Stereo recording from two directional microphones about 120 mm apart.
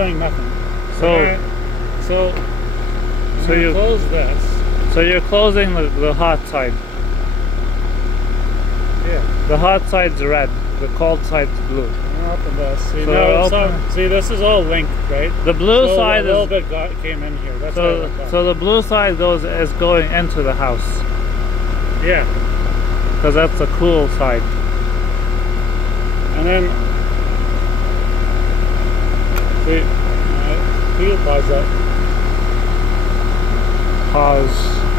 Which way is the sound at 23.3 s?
15° left (ahead or behind).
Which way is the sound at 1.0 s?
5° left (ahead or behind).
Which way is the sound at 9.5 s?
20° left (ahead or behind).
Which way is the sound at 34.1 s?
40° left (ahead or behind).